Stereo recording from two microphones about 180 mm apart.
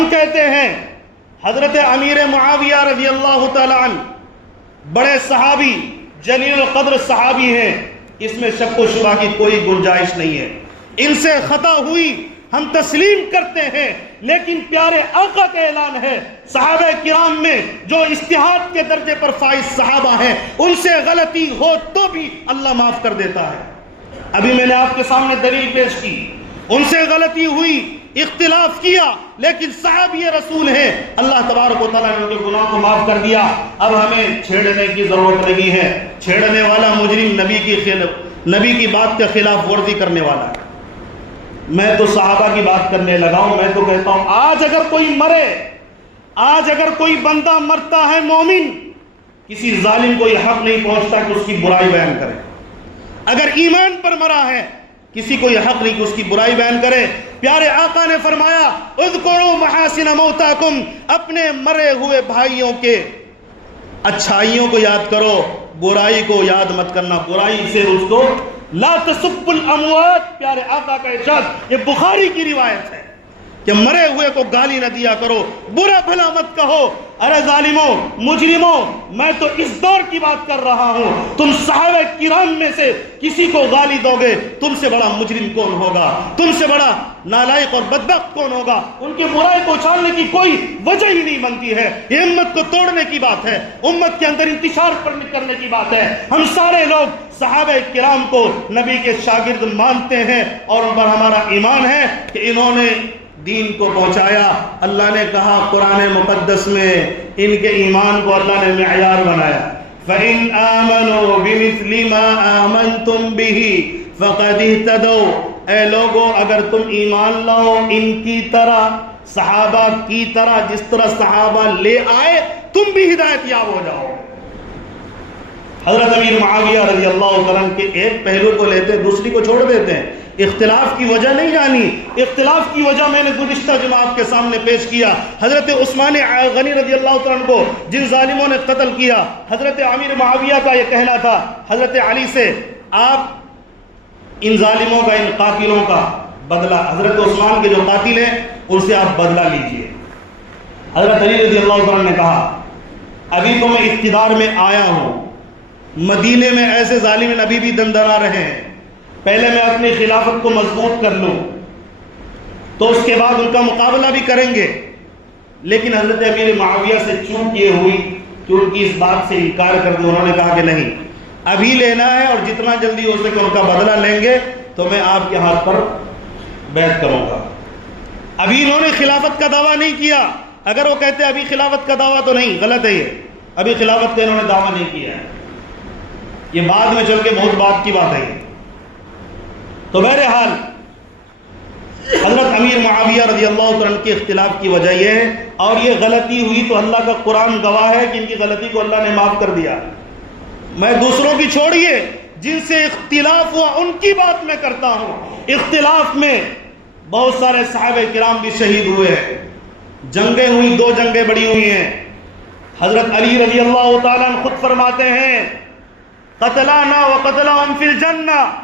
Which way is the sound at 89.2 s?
30° left (ahead or behind).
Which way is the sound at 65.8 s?
50° left (ahead or behind).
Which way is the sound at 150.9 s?
35° left (ahead or behind).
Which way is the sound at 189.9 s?
35° left (ahead or behind).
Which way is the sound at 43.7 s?
35° left (ahead or behind).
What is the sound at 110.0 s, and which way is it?
A man's voice, 50° left (ahead or behind).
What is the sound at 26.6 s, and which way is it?
A man's voice, 50° left (ahead or behind).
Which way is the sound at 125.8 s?
40° left (ahead or behind).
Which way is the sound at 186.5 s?
45° left (ahead or behind).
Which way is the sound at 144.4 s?
45° left (ahead or behind).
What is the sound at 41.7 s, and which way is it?
A man's voice, 45° left (ahead or behind).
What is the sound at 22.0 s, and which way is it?
A man's voice, 55° left (ahead or behind).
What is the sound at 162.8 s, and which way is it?
A man's voice, 40° left (ahead or behind).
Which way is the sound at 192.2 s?
40° left (ahead or behind).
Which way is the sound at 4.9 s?
50° left (ahead or behind).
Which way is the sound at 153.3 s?
35° left (ahead or behind).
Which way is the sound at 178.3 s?
40° left (ahead or behind).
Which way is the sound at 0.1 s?
45° left (ahead or behind).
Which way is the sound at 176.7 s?
35° left (ahead or behind).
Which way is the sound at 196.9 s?
40° left (ahead or behind).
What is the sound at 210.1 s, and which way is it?
A man's voice, 50° left (ahead or behind).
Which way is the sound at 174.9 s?
50° left (ahead or behind).